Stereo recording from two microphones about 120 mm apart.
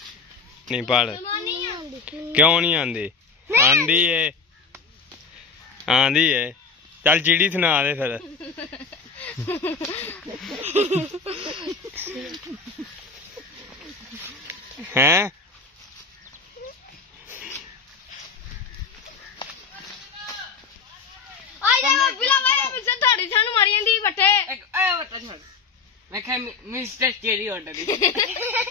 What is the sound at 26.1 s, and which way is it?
Speech, 25° right (ahead or behind).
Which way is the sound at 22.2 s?
15° left (ahead or behind).